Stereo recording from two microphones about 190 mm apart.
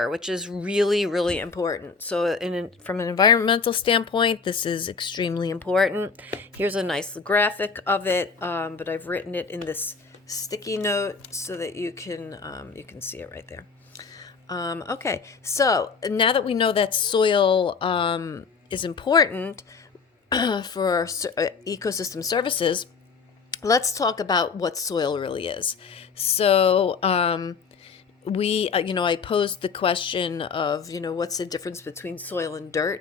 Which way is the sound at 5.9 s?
10° right (ahead or behind).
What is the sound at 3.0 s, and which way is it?
Speech, 20° left (ahead or behind).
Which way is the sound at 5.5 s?
5° left (ahead or behind).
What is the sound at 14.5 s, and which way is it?
A woman's voice, 15° left (ahead or behind).